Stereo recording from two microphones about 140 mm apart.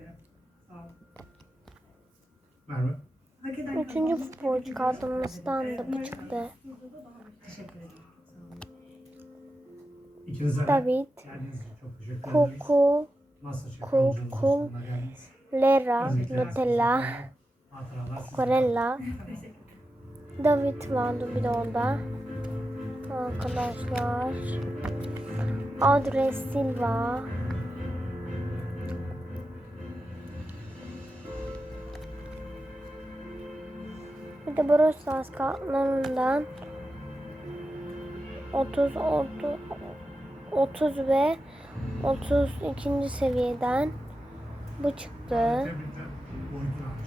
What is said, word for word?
Sağ ol. Merve. Üçüncü futbolcu kartımızdan da bu çıktı. Teşekkür ederim. David, Kuku, Kuku, Lera, Nutella, Corella, David vardı bir de onda. Arkadaşlar. Andres Silva. Bir de Brawl Stars kartlarından otuz, otuz, otuz ve otuz ikinci seviyeden bu çıktı.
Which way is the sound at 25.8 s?
10° right (ahead or behind).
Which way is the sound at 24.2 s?
10° right (ahead or behind).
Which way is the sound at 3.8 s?
15° right (ahead or behind).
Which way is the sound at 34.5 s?
10° right (ahead or behind).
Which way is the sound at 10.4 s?
15° right (ahead or behind).